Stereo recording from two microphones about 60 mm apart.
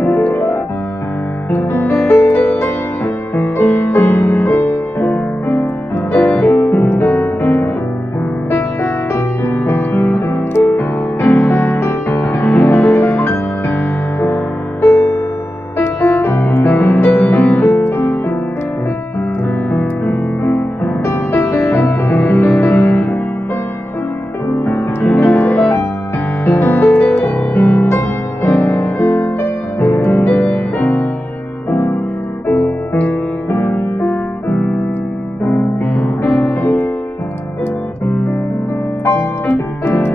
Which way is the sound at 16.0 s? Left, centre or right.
Left.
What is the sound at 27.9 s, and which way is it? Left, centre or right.
Music, left.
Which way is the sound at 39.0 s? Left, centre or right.
Left.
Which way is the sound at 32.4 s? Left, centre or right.
Left.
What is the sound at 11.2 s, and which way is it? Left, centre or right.
Music, left.